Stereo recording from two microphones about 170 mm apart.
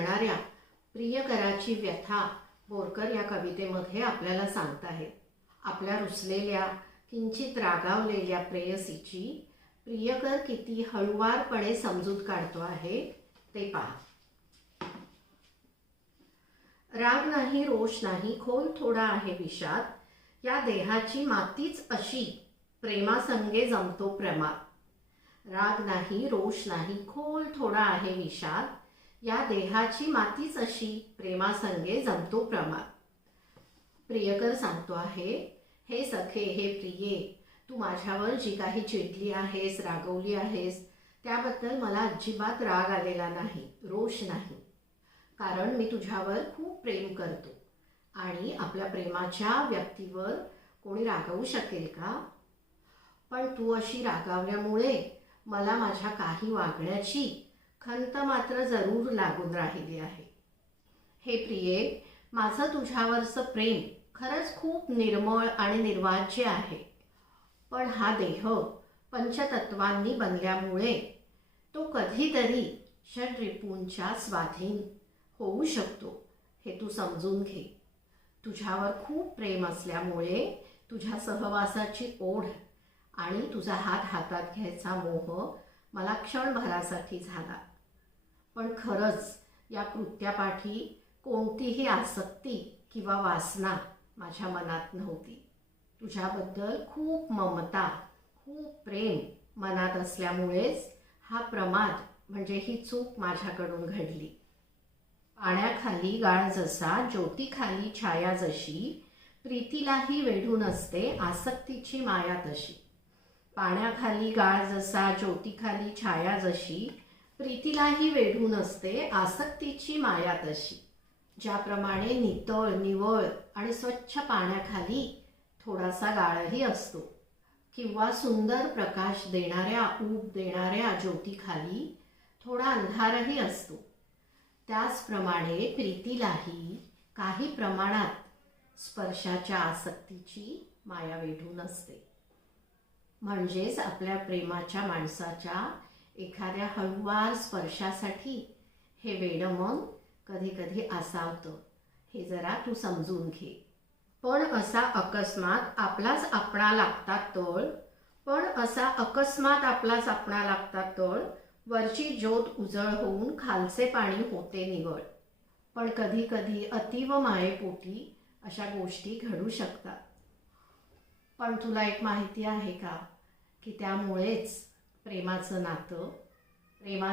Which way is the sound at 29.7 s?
15° right (ahead or behind).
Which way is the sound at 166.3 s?
15° right (ahead or behind).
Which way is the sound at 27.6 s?
25° right (ahead or behind).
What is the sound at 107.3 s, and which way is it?
A woman's voice, 15° right (ahead or behind).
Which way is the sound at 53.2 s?
15° right (ahead or behind).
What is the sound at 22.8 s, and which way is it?
Speech, 15° right (ahead or behind).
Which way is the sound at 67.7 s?
10° right (ahead or behind).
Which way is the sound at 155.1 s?
10° right (ahead or behind).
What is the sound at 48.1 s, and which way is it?
Speech, 15° right (ahead or behind).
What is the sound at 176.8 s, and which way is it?
Speech, 15° right (ahead or behind).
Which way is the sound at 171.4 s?
15° right (ahead or behind).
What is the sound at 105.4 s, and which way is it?
A woman's voice, 15° right (ahead or behind).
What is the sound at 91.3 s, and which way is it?
A woman's voice, 10° right (ahead or behind).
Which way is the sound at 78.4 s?
15° right (ahead or behind).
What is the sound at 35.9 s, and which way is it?
Speech, 15° right (ahead or behind).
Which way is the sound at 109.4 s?
15° right (ahead or behind).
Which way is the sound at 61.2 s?
10° right (ahead or behind).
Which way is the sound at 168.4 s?
15° right (ahead or behind).